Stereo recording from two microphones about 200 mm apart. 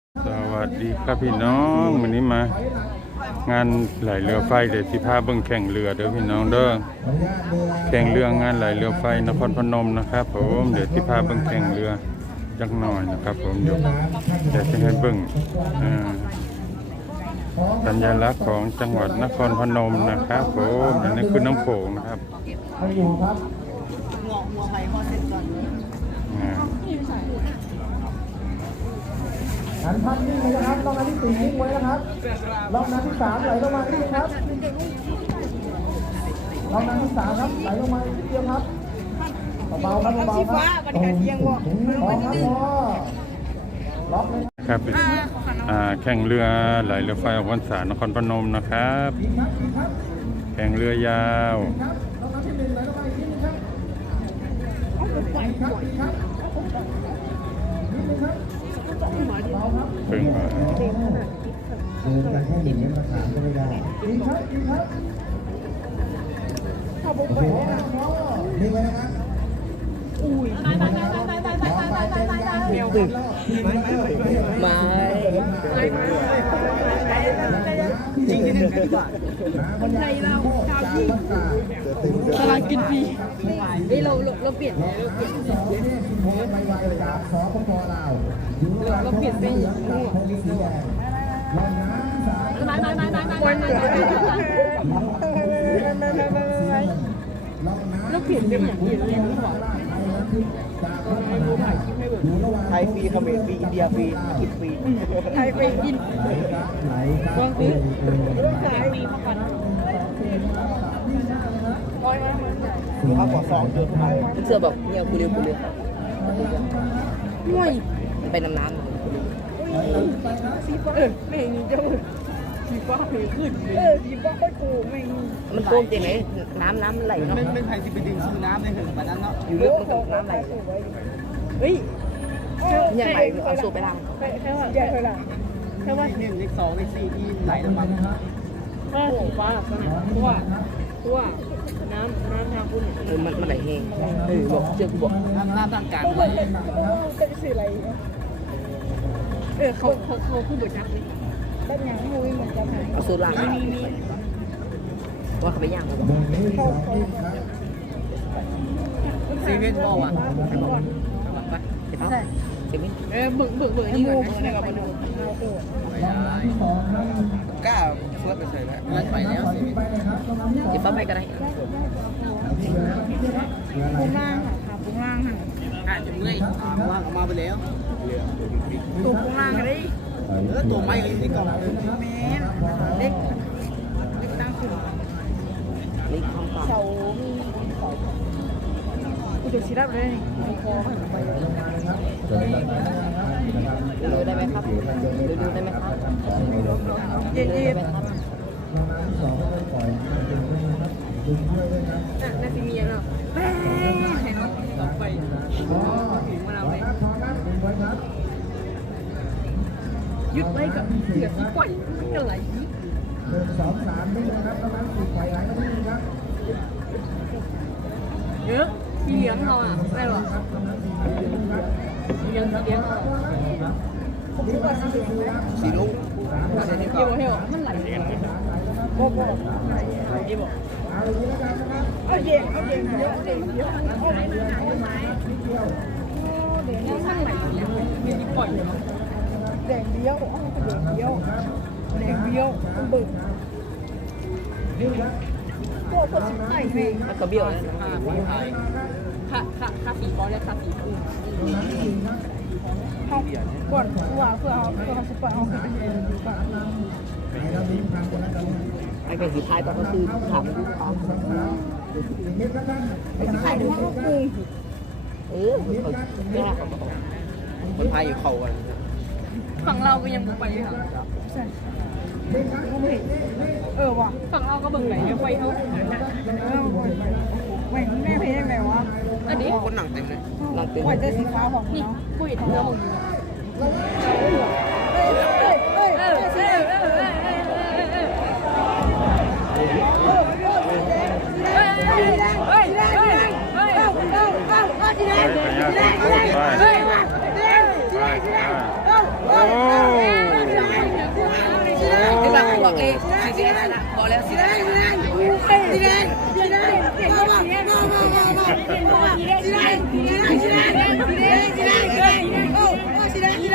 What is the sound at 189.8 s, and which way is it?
Speech, 55° right (ahead or behind).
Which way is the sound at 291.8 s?
55° right (ahead or behind).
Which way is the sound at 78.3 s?
60° right (ahead or behind).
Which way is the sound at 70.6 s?
25° right (ahead or behind).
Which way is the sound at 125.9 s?
35° right (ahead or behind).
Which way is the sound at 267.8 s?
55° right (ahead or behind).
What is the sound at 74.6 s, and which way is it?
Music, 35° right (ahead or behind).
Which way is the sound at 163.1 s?
50° right (ahead or behind).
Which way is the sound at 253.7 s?
50° right (ahead or behind).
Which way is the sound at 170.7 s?
55° right (ahead or behind).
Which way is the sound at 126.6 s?
50° right (ahead or behind).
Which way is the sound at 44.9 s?
55° right (ahead or behind).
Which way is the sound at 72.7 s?
45° right (ahead or behind).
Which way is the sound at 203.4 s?
55° right (ahead or behind).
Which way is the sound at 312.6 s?
40° right (ahead or behind).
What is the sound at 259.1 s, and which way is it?
Speech, 40° right (ahead or behind).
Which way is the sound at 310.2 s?
45° right (ahead or behind).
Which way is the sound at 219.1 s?
55° right (ahead or behind).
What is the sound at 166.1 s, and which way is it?
Speech, 60° right (ahead or behind).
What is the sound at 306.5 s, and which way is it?
Chatter, 50° right (ahead or behind).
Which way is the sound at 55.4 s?
55° right (ahead or behind).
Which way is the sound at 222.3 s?
55° right (ahead or behind).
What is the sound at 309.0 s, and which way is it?
Speech, 45° right (ahead or behind).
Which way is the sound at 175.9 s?
55° right (ahead or behind).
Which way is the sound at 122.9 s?
35° right (ahead or behind).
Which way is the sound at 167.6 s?
60° right (ahead or behind).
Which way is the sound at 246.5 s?
50° right (ahead or behind).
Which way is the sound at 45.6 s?
5° left (ahead or behind).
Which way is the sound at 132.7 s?
40° right (ahead or behind).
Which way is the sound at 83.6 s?
50° right (ahead or behind).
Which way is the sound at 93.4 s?
50° right (ahead or behind).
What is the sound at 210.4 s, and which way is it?
Speech, 50° right (ahead or behind).